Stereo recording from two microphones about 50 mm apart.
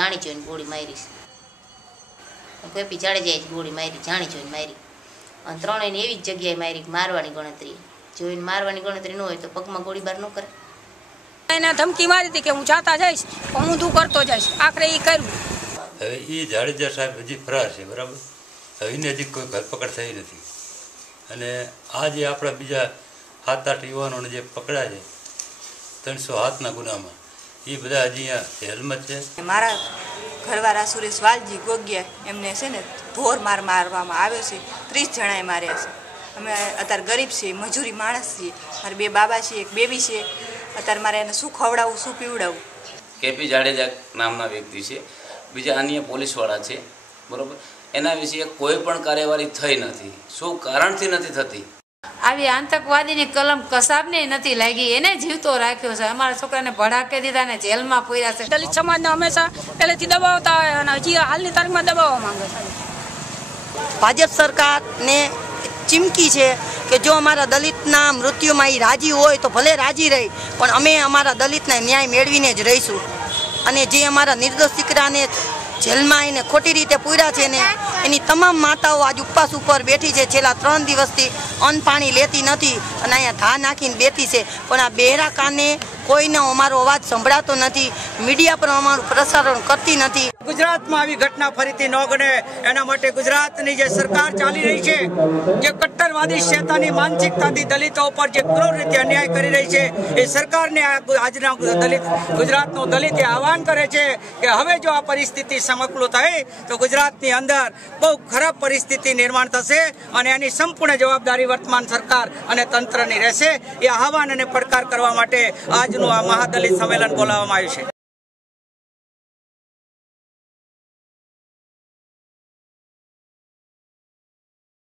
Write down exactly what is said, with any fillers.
જાણી જોઈને ગોળી મારીશ કોઈ જાડે જાય ગોળી મારી જાણી જોઈને મારી અને ત્રણેયને એવી જ જગ્યાએ મારી મારવાની ગણતરી જોઈને મારવાની ગણતરી ન હોય તો પગમાં ગોળી બાર ન કરે એને ધમકી મારી હતી કે હું જાતા જઈશ હું તું કરતો જઈશ આખરે એ કર્યું હવે એ જાડેજા સાહેબ હજી ફરાર છે બરાબર હવે એને હજી કોઈ ધરપકડ થઈ નથી અને આ જે આપણા બીજા સાત આઠ યુવાનોને જે પકડ્યા છે ત્રણસો હાથના ગુનામાં એ બધા હજી અહીંયા જેલમાં છે મારા ઘરવાળા સુરેશ વાલજી ગોગિયા એમને છે ને ઢોર માર મારવામાં આવ્યો છે ત્રીસ જણાએ માર્યા છે અમે અત્યારે ગરીબ છીએ મજૂરી માણસ છીએ મારે બે બાબા છે એક બેબી છે અત્યારે મારે એને શું ખવડાવવું શું પીવડાવવું કેપી જાડેજા નામના વ્યક્તિ છે બીજા અન્ય પોલીસવાળા છે બરાબર એના વિશે કોઈ પણ કાર્યવાહી થઈ નથી શું કારણથી નથી થતી આવી આતંકવાદીની કલમ કસાબને નથી લાગી એને જીવતો રાખ્યો છે અમારા છોકરાને ભડાકે દીધા ને જેલમાં પૂર્યા છે દલિત સમાજને હંમેશા પહેલેથી દબાવતા હોય અને હજી હાલની તારીખમાં દબાવવા માંગે છે ભાજપ સરકારને ચીમકી છે કે જો અમારા દલિતના મૃત્યુમાં એ રાજી હોય તો ભલે રાજી રહી પણ અમે અમારા દલિતને ન્યાય મેળવીને જ રહીશું અને જે અમારા નિર્દોષ દીકરાને જેલમાં એને ખોટી રીતે પૂર્યા છે ને એની તમામ માતાઓ આજ ઉપવાસ ઉપર બેઠી છે છેલ્લા ત્રણ દિવસથી અન્ન પાણી લેતી નથી અને અહીંયા ઘા નાખીને બેઠી છે પણ આ બહેરા કાને કોઈને અમારો અવાજ સંભળાતો નથી મીડિયા પર અમારું પ્રસારણ કરતી નથી ગુજરાતમાં આવી ઘટના ફરીથી ન બને એના માટે ગુજરાતની જે સરકાર ચાલી રહી છે જે કટ્ટરવાદી શેતાની માનસિકતાથી દલિતો ઉપર જે ક્રૂર રીતે અન્યાય કરી રહી છે એ સરકારને આજના દલિત ગુજરાતનો દલિતે આહવાન કરે છે કે હવે જો આ પરિસ્થિતિ સમકલું થાય તો ગુજરાતની અંદર બહુ ખરાબ પરિસ્થિતિ નિર્માણ થશે અને એની સંપૂર્ણ જવાબદારી વર્તમાન સરકાર અને તંત્રની રહેશે એ આહવાન અને પડકાર કરવા માટે આજનું આ મહાદલિત સંમેલન બોલાવવામાં આવ્યું છે।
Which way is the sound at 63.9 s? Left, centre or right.
Centre.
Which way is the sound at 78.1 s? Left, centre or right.
Centre.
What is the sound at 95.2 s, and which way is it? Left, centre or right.
A man's voice, centre.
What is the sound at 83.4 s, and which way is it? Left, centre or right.
Speech, centre.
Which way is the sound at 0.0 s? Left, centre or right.
Centre.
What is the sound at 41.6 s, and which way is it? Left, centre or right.
A woman's voice, centre.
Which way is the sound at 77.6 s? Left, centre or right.
Right.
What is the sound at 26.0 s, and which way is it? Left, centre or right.
A woman's voice, centre.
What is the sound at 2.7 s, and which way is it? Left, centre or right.
A woman's voice, centre.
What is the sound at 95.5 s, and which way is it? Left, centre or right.
Speech, centre.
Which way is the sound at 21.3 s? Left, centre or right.
Centre.